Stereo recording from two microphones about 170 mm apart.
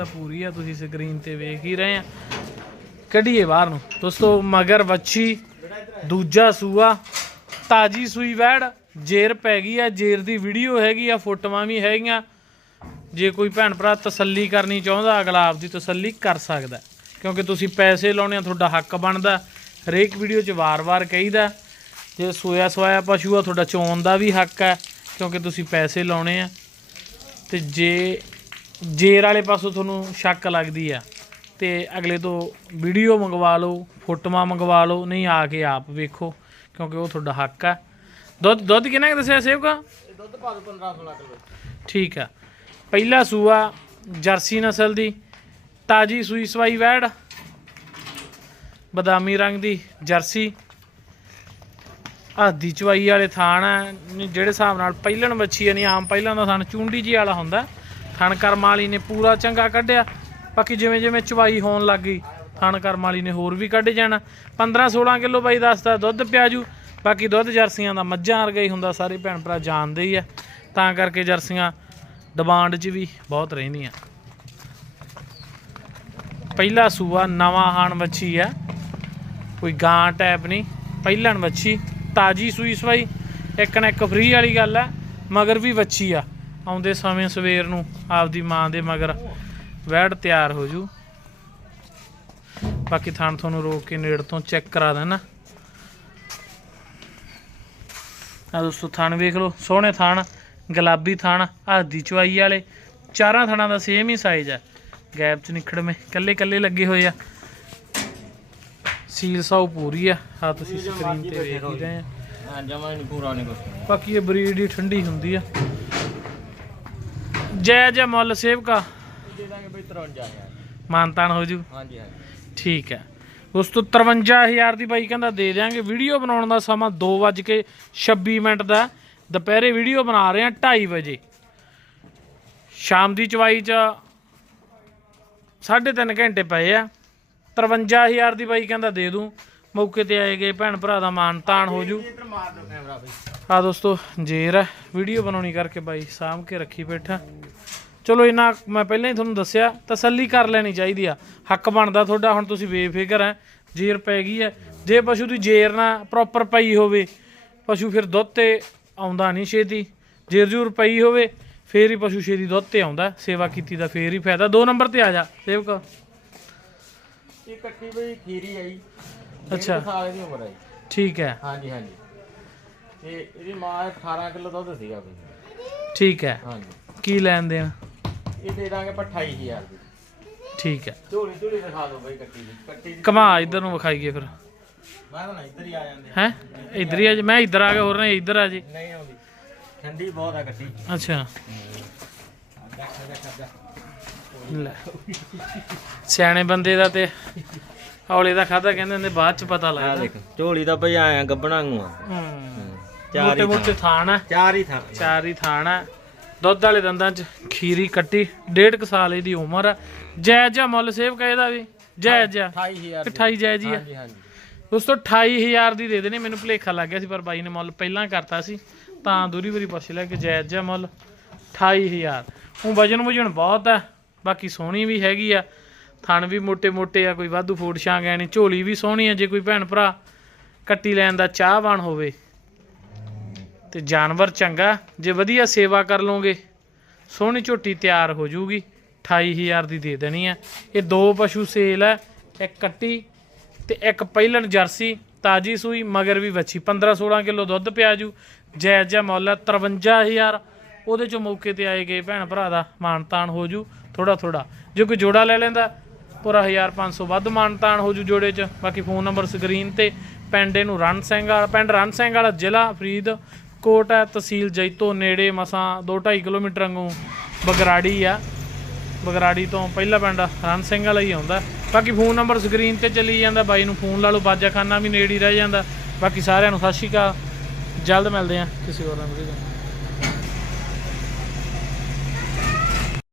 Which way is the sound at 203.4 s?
25° left (ahead or behind).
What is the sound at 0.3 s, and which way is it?
A man's voice, 10° left (ahead or behind).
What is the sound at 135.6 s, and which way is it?
A man's voice, centre (ahead or behind).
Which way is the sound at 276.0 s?
Centre (ahead or behind).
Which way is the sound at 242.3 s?
25° left (ahead or behind).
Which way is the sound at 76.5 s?
Centre (ahead or behind).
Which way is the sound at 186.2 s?
Centre (ahead or behind).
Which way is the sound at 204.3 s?
85° right.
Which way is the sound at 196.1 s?
Centre (ahead or behind).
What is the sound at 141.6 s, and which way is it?
Speech, 5° right (ahead or behind).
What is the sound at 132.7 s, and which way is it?
Speech, 5° right (ahead or behind).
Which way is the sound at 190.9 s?
30° right (ahead or behind).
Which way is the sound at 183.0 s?
Centre (ahead or behind).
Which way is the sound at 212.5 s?
40° right (ahead or behind).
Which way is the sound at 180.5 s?
10° left (ahead or behind).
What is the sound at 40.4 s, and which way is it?
Speech, 5° right (ahead or behind).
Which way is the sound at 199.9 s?
55° right (ahead or behind).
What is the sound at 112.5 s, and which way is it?
Speech, 5° left (ahead or behind).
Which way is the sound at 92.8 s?
5° left (ahead or behind).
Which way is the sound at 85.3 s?
20° right (ahead or behind).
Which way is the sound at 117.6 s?
Centre (ahead or behind).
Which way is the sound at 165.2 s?
15° left (ahead or behind).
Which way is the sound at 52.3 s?
Centre (ahead or behind).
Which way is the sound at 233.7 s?
10° right (ahead or behind).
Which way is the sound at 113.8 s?
20° left (ahead or behind).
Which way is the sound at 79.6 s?
Centre (ahead or behind).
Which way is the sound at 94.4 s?
15° left (ahead or behind).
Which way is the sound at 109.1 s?
15° left (ahead or behind).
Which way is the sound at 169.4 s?
10° left (ahead or behind).